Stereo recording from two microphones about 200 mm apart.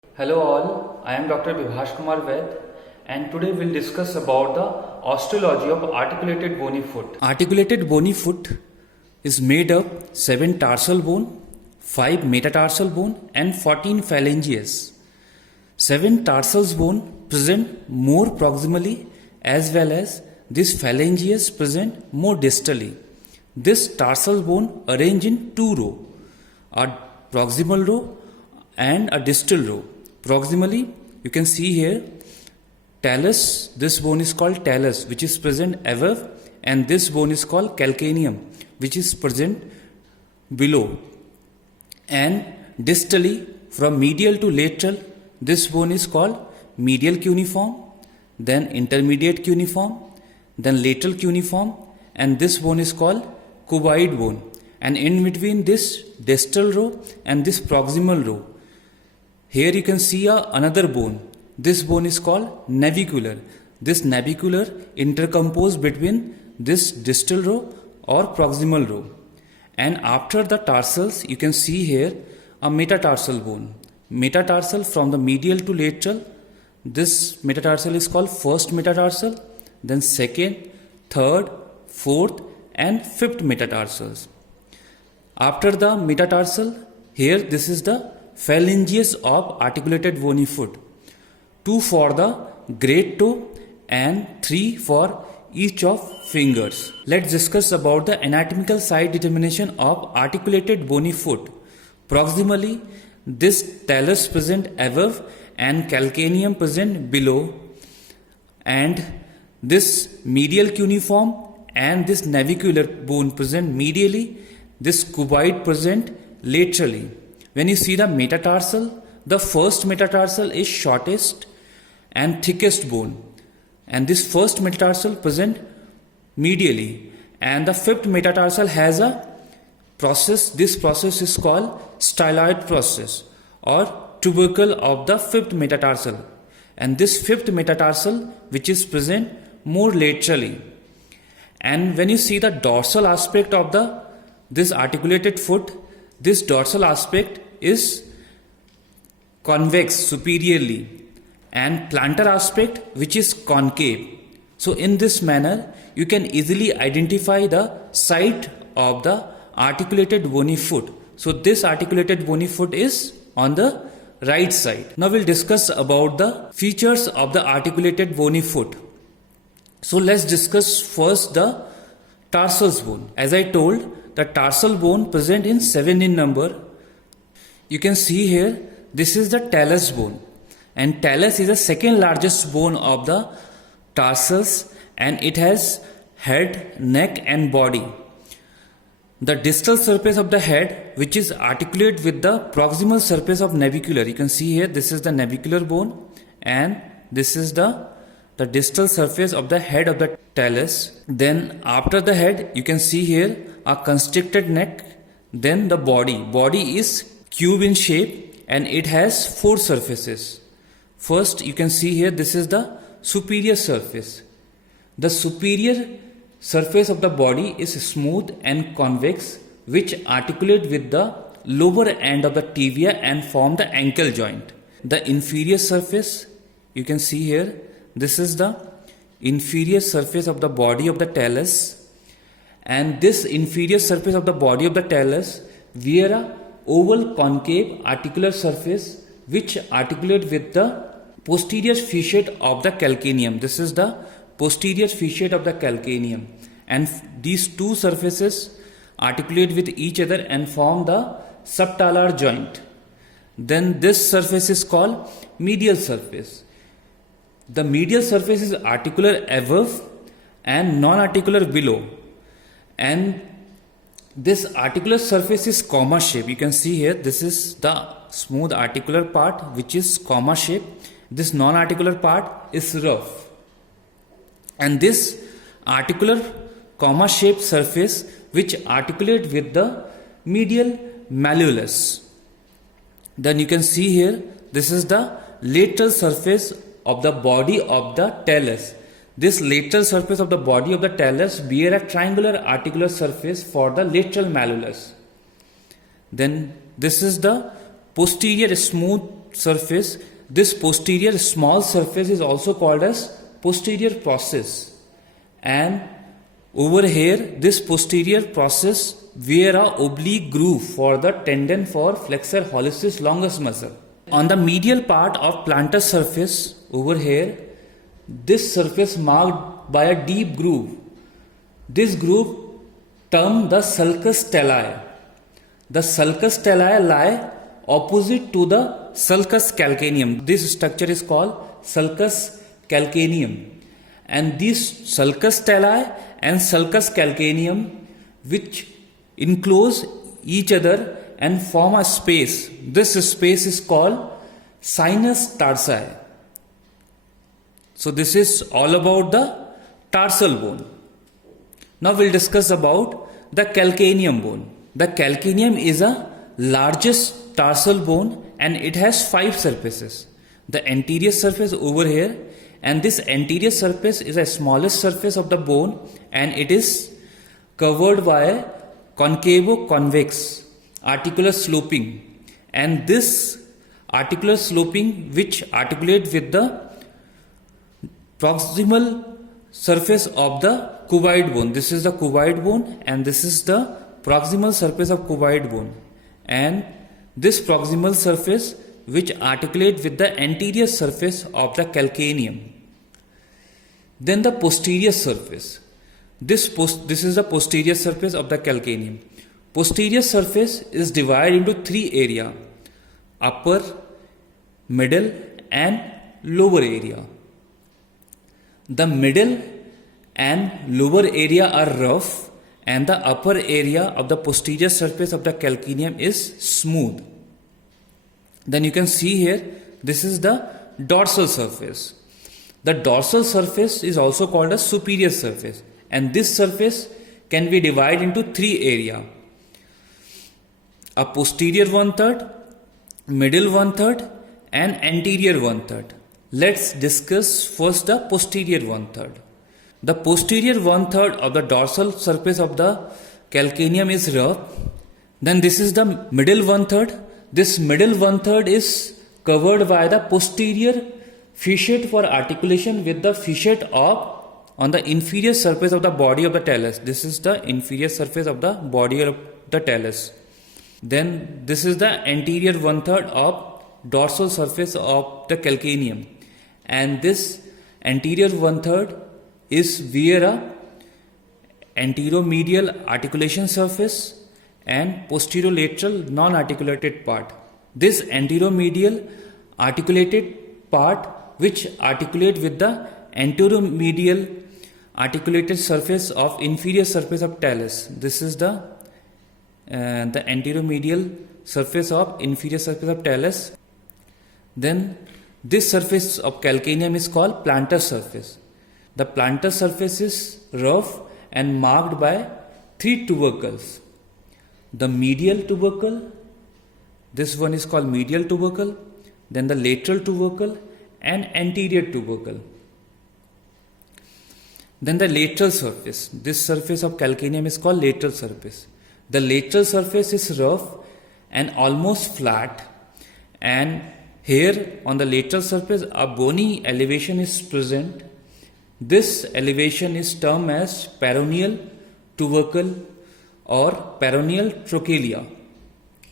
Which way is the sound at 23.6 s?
55° left (ahead or behind).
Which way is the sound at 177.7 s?
55° left (ahead or behind).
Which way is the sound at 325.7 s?
50° left (ahead or behind).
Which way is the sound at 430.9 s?
50° left (ahead or behind).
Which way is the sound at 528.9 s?
50° left (ahead or behind).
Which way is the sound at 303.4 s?
45° left (ahead or behind).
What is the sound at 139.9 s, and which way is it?
A man's voice, 55° left (ahead or behind).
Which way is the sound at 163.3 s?
55° left (ahead or behind).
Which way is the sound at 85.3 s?
55° left (ahead or behind).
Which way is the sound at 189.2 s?
55° left (ahead or behind).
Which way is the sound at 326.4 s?
50° left (ahead or behind).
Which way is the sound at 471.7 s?
50° left (ahead or behind).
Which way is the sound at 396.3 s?
50° left (ahead or behind).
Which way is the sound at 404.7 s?
50° left (ahead or behind).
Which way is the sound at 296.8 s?
55° left (ahead or behind).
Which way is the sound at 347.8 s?
50° left (ahead or behind).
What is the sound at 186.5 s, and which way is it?
A man's voice, 55° left (ahead or behind).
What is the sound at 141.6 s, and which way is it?
A man's voice, 55° left (ahead or behind).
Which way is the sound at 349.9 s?
55° left (ahead or behind).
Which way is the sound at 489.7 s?
55° left (ahead or behind).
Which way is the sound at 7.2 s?
55° left (ahead or behind).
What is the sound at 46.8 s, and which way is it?
A man's voice, 55° left (ahead or behind).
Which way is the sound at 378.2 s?
50° left (ahead or behind).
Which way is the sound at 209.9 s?
55° left (ahead or behind).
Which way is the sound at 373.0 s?
55° left (ahead or behind).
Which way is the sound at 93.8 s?
55° left (ahead or behind).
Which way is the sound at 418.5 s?
50° left (ahead or behind).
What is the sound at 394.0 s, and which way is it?
A man's voice, 45° left (ahead or behind).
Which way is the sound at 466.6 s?
50° left (ahead or behind).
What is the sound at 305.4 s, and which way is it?
A man's voice, 50° left (ahead or behind).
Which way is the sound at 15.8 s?
55° left (ahead or behind).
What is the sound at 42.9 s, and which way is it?
Speech, 55° left (ahead or behind).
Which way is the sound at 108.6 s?
55° left (ahead or behind).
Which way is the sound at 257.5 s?
50° left (ahead or behind).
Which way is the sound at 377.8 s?
50° left (ahead or behind).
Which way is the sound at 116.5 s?
55° left (ahead or behind).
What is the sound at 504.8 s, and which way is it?
A man's voice, 50° left (ahead or behind).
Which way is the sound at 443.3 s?
55° left (ahead or behind).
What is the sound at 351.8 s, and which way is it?
Speech, 50° left (ahead or behind).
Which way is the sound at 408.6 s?
50° left (ahead or behind).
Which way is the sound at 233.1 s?
50° left (ahead or behind).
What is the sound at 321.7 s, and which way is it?
A man's voice, 45° left (ahead or behind).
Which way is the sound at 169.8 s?
55° left (ahead or behind).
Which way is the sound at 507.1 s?
50° left (ahead or behind).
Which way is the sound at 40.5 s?
55° left (ahead or behind).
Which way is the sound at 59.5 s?
55° left (ahead or behind).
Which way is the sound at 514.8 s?
55° left (ahead or behind).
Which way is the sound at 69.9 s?
55° left (ahead or behind).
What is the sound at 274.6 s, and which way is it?
A man's voice, 55° left (ahead or behind).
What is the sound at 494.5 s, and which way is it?
A man's voice, 55° left (ahead or behind).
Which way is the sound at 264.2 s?
45° left (ahead or behind).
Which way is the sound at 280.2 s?
50° left (ahead or behind).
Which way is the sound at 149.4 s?
55° left (ahead or behind).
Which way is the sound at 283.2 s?
55° left (ahead or behind).